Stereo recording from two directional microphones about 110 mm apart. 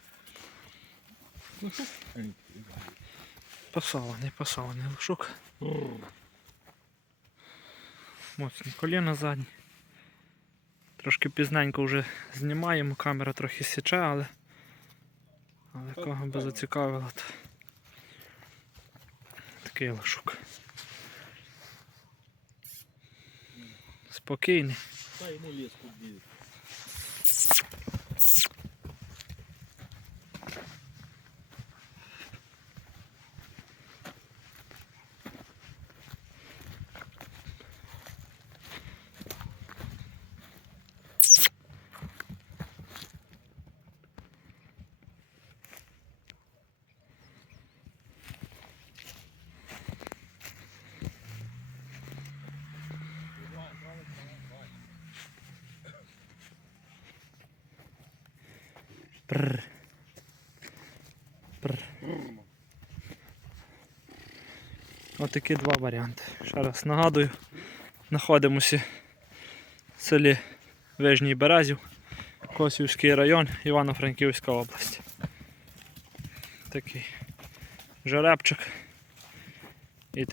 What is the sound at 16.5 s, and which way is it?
Speech, 10° right (ahead or behind).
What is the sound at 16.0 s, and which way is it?
Speech, 10° left (ahead or behind).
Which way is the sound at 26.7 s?
25° right (ahead or behind).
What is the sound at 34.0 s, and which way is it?
Vehicle, 5° left (ahead or behind).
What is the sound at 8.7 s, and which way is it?
Speech, 15° right (ahead or behind).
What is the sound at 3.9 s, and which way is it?
Speech, 20° left (ahead or behind).